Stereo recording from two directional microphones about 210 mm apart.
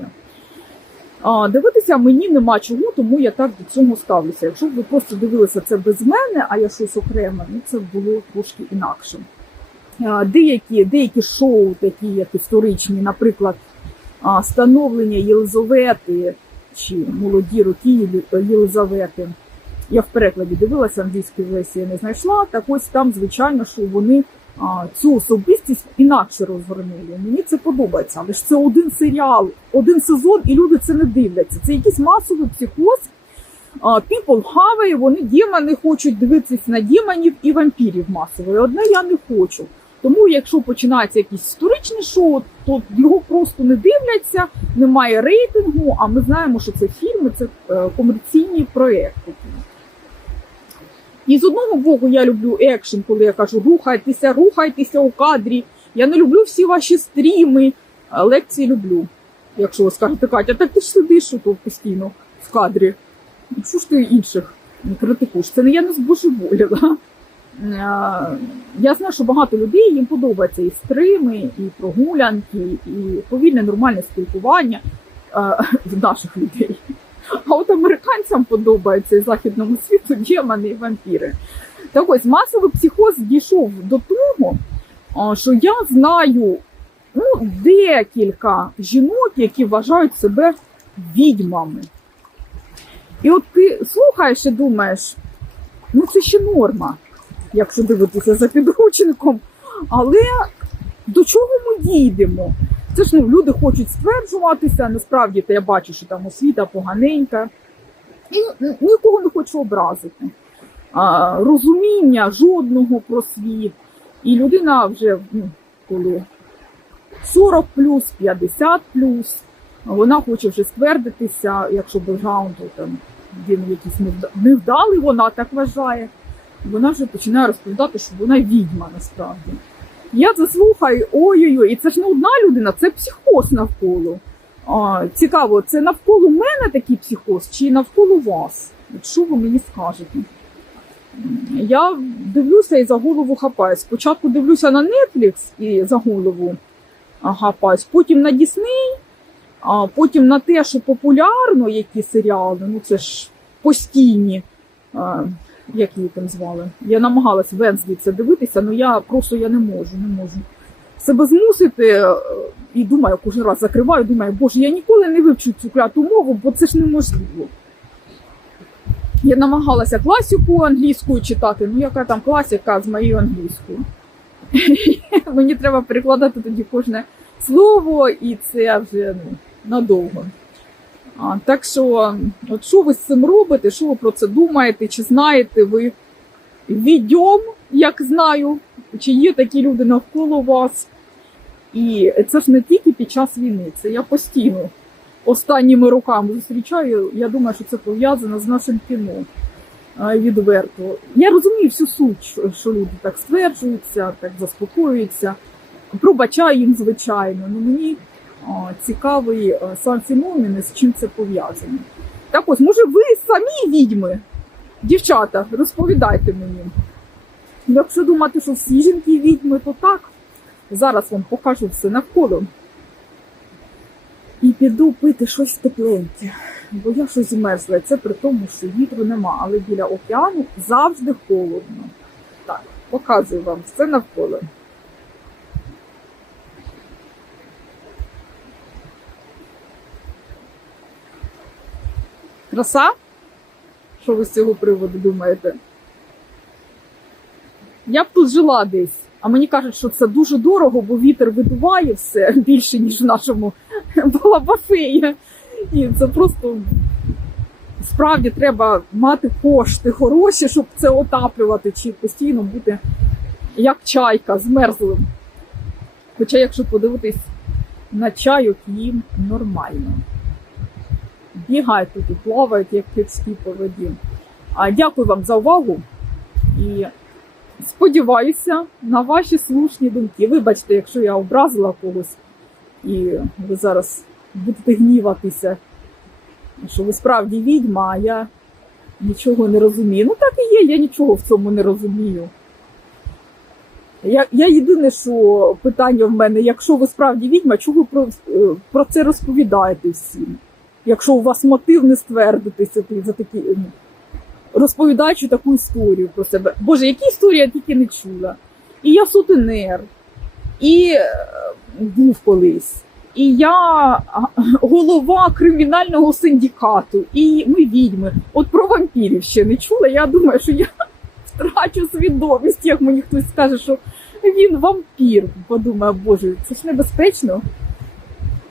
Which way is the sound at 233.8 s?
5° left (ahead or behind).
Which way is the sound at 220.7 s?
10° left (ahead or behind).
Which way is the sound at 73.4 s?
5° left (ahead or behind).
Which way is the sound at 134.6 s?
10° left (ahead or behind).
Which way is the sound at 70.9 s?
5° left (ahead or behind).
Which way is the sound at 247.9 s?
5° left (ahead or behind).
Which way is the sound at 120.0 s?
5° left (ahead or behind).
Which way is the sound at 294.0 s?
10° left (ahead or behind).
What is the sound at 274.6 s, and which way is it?
A woman's voice, 10° left (ahead or behind).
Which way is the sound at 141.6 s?
5° left (ahead or behind).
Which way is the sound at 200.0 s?
10° left (ahead or behind).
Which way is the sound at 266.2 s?
5° left (ahead or behind).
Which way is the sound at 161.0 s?
10° left (ahead or behind).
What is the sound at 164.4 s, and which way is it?
Speech, 10° left (ahead or behind).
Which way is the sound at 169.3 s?
Centre (ahead or behind).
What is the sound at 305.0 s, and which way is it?
Speech, 10° left (ahead or behind).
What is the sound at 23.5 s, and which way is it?
Speech, 10° left (ahead or behind).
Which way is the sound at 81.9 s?
5° left (ahead or behind).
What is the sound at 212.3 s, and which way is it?
A woman's voice, 10° left (ahead or behind).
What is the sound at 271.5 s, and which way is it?
A woman's voice, 10° left (ahead or behind).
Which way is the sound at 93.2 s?
10° left (ahead or behind).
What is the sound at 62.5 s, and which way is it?
Speech, 10° left (ahead or behind).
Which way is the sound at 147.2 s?
5° left (ahead or behind).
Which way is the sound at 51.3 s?
5° left (ahead or behind).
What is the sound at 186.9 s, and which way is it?
Speech, 5° left (ahead or behind).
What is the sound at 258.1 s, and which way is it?
A woman's voice, 5° left (ahead or behind).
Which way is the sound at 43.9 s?
5° left (ahead or behind).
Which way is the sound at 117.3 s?
10° left (ahead or behind).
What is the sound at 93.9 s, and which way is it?
Speech, 5° left (ahead or behind).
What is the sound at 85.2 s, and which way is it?
Speech, 5° left (ahead or behind).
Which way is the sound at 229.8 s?
10° left (ahead or behind).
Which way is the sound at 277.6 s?
5° left (ahead or behind).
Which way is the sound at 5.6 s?
10° left (ahead or behind).